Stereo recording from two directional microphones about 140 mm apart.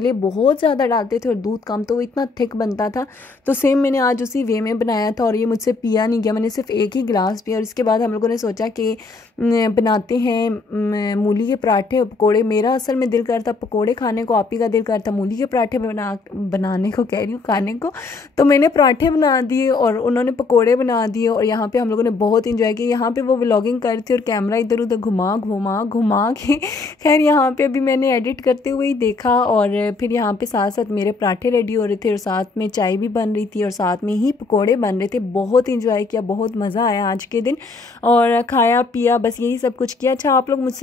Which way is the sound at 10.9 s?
30° left (ahead or behind).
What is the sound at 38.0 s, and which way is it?
Speech, 10° left (ahead or behind).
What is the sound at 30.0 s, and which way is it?
Speech, 20° left (ahead or behind).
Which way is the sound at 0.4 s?
35° left (ahead or behind).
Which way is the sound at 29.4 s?
10° left (ahead or behind).